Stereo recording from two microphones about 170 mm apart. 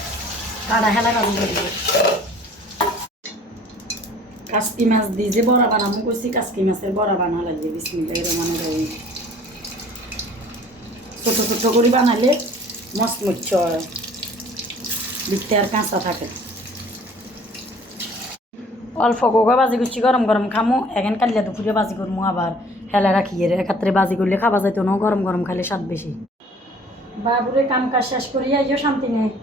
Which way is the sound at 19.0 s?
5° left (ahead or behind).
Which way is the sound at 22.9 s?
5° left (ahead or behind).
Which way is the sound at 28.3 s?
35° right (ahead or behind).